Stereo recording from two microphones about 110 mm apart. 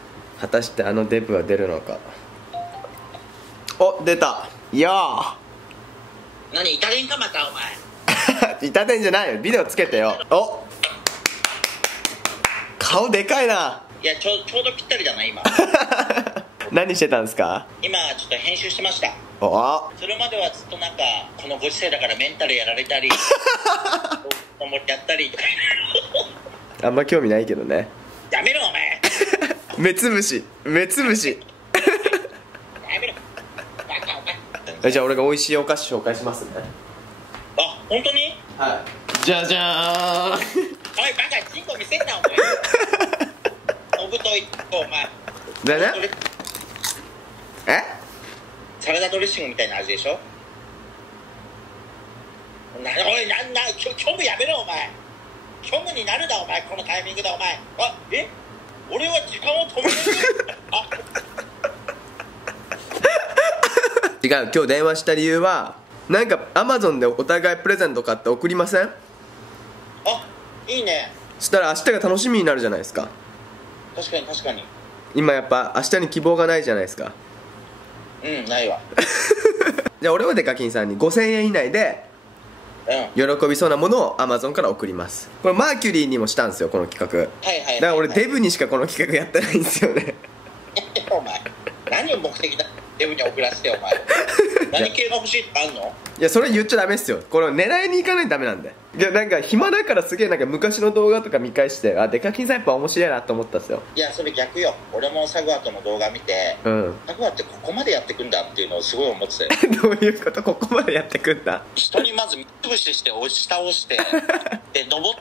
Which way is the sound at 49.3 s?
Centre (ahead or behind).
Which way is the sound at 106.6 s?
10° left (ahead or behind).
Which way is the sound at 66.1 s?
Centre (ahead or behind).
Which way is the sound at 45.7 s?
10° left (ahead or behind).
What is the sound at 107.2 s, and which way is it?
Speech, 20° left (ahead or behind).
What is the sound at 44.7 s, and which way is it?
Dishes, 5° right (ahead or behind).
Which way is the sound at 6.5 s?
5° right (ahead or behind).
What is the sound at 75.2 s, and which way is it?
Speech, centre (ahead or behind).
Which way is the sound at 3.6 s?
Centre (ahead or behind).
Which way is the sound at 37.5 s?
10° right (ahead or behind).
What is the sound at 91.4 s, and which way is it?
Whispering, centre (ahead or behind).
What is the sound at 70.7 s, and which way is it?
Speech, centre (ahead or behind).